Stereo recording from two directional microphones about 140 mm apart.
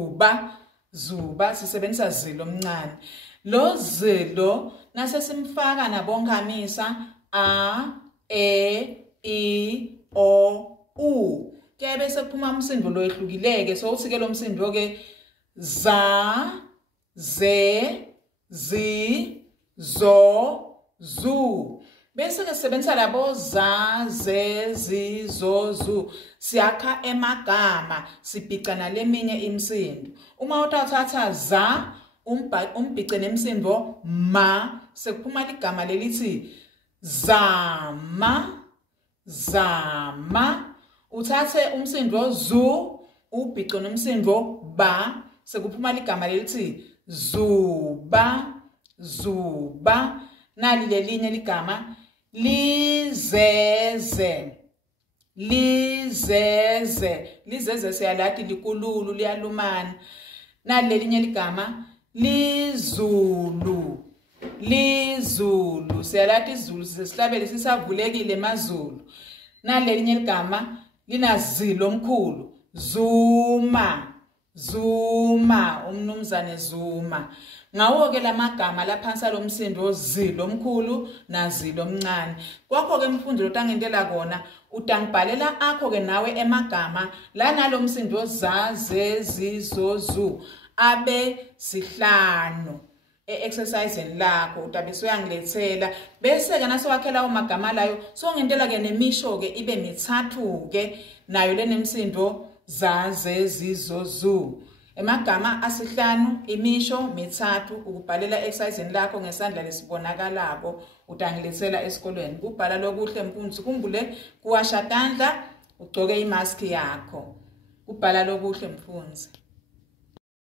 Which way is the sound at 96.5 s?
35° right (ahead or behind).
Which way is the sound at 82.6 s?
45° right (ahead or behind).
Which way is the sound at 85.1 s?
40° right (ahead or behind).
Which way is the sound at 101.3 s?
35° right (ahead or behind).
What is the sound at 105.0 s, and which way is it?
Speech, 40° right (ahead or behind).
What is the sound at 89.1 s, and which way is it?
A woman's voice, 40° right (ahead or behind).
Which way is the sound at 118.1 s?
30° right (ahead or behind).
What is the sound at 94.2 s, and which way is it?
A woman's voice, 40° right (ahead or behind).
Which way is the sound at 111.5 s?
25° right (ahead or behind).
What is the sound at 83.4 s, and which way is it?
Speech, 25° right (ahead or behind).